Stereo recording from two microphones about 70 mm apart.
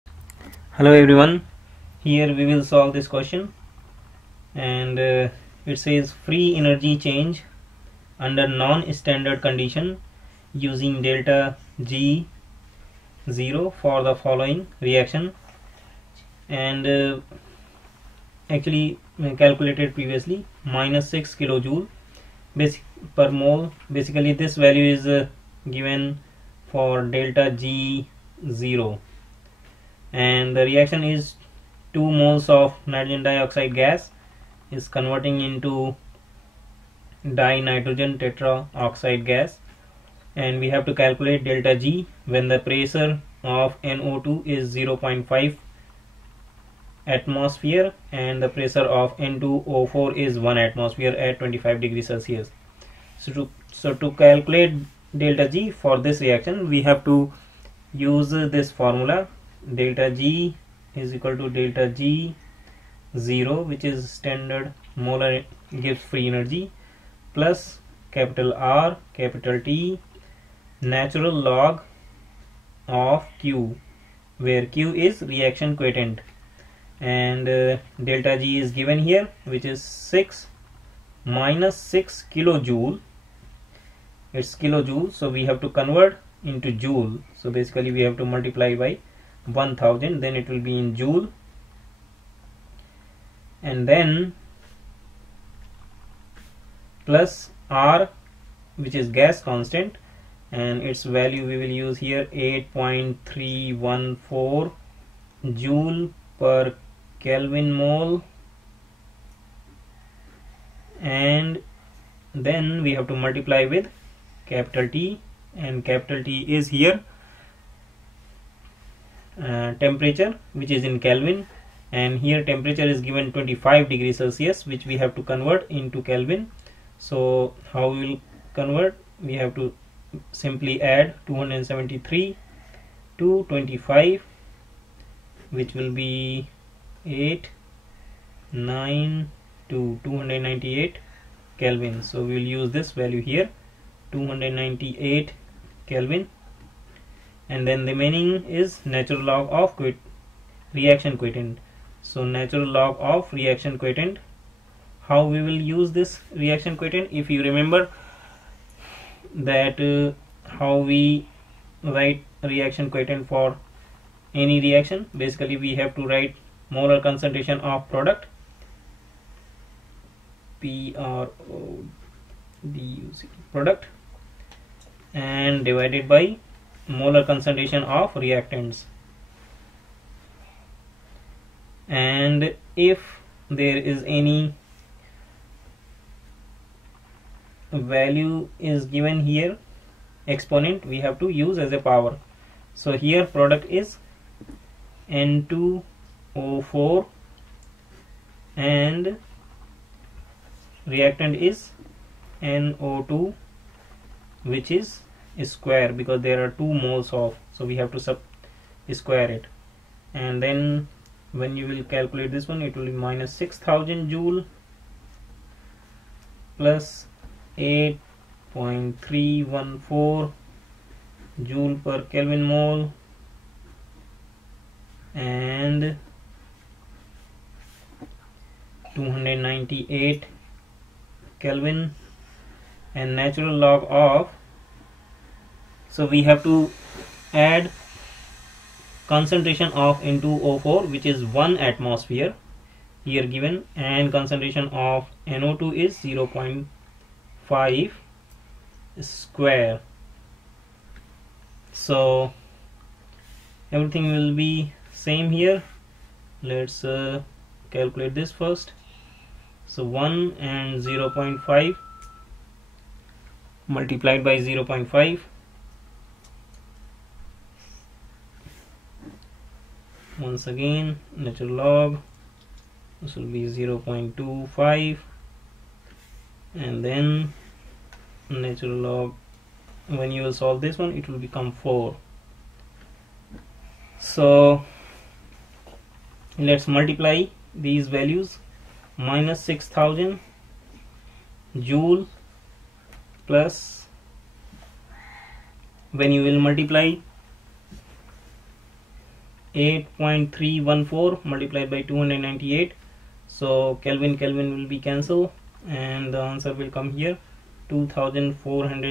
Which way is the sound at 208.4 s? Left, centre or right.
Right.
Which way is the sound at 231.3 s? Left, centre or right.
Right.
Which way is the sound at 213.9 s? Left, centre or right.
Right.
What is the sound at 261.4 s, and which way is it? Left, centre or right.
Speech, centre.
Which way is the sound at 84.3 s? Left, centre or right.
Right.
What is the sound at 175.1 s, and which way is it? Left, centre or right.
Speech, right.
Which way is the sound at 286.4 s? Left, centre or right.
Right.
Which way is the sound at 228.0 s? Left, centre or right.
Centre.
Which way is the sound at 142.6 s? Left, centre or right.
Right.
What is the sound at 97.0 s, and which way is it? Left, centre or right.
Speech, right.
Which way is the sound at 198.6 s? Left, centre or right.
Right.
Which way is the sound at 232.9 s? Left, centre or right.
Right.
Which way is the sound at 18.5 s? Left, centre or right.
Right.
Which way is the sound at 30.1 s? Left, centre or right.
Right.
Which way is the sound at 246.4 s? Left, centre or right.
Centre.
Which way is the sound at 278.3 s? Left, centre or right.
Centre.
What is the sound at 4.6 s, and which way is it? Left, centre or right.
Speech, right.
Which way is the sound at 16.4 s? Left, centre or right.
Right.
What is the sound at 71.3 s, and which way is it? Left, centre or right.
Speech, right.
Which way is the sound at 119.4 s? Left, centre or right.
Right.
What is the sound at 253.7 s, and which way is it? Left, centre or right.
Speech, right.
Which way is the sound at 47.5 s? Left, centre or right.
Right.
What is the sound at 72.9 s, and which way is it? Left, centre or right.
Speech, right.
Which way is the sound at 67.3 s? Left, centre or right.
Right.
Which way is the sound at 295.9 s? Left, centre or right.
Right.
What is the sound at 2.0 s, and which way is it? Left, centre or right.
Speech, centre.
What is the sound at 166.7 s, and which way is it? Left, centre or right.
Speech, right.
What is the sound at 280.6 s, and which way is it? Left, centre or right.
Speech, right.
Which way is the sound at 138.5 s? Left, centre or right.
Right.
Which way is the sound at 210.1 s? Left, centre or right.
Right.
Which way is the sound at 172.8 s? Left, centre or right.
Right.